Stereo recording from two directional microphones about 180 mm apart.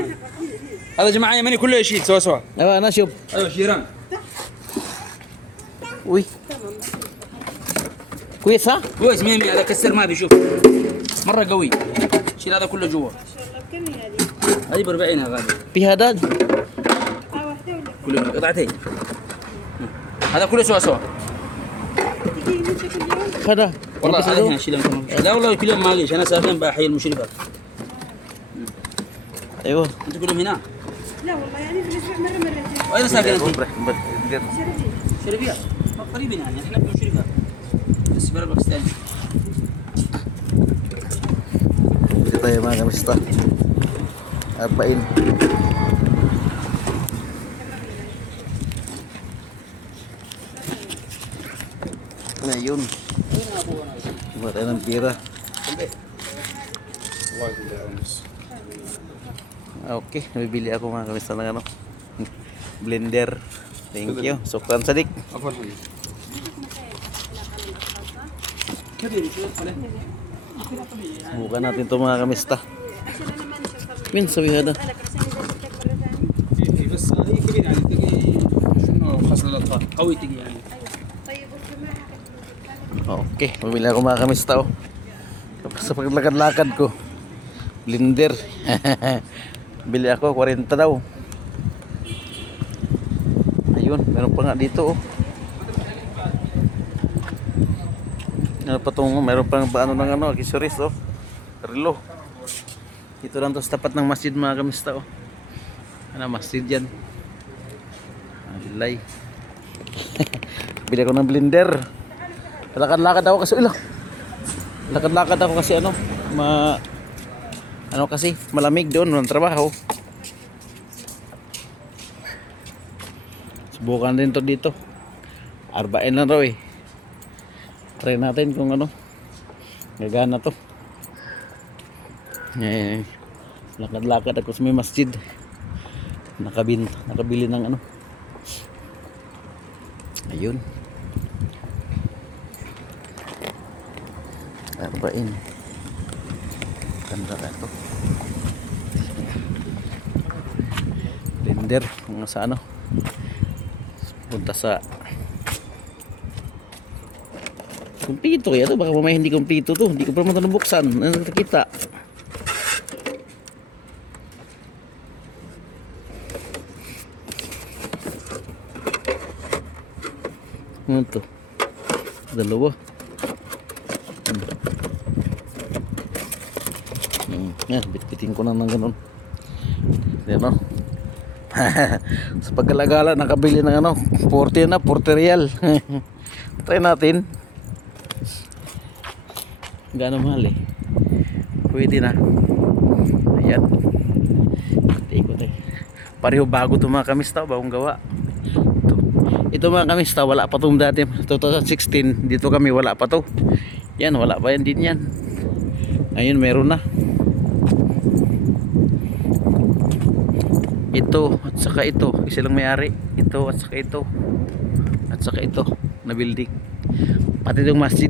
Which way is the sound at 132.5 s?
25° left (ahead or behind).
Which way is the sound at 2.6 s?
60° left (ahead or behind).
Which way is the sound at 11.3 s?
50° left (ahead or behind).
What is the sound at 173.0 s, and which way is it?
Sewing machine, 25° left (ahead or behind).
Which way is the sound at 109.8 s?
30° left (ahead or behind).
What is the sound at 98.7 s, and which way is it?
Speech, 10° right (ahead or behind).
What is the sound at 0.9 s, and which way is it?
A man's voice, 20° left (ahead or behind).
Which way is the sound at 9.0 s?
50° left (ahead or behind).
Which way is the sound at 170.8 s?
50° left (ahead or behind).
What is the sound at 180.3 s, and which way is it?
Speech, 25° left (ahead or behind).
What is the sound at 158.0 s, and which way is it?
Speech, 60° left (ahead or behind).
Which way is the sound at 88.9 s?
15° left (ahead or behind).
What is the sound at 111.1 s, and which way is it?
Speech, 10° left (ahead or behind).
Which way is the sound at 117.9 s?
30° left (ahead or behind).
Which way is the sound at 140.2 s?
20° left (ahead or behind).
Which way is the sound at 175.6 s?
35° left (ahead or behind).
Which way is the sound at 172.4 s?
50° left (ahead or behind).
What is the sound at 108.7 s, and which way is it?
A man's voice, 15° left (ahead or behind).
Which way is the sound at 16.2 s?
10° left (ahead or behind).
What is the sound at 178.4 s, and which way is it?
Speech, 45° left (ahead or behind).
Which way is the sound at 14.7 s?
30° left (ahead or behind).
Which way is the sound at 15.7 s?
30° left (ahead or behind).